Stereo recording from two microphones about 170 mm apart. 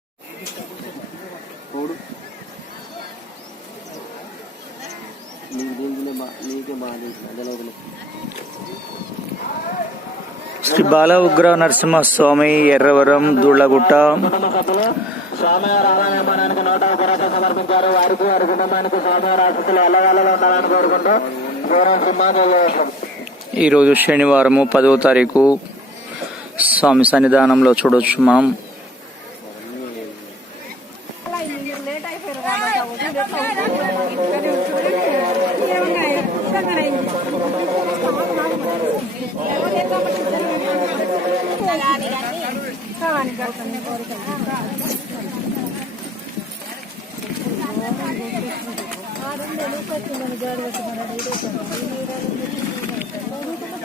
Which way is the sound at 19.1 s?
40° left (ahead or behind).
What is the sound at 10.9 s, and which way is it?
Speech, 10° right (ahead or behind).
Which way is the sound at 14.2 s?
50° left (ahead or behind).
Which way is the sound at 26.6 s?
10° right (ahead or behind).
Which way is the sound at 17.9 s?
50° left (ahead or behind).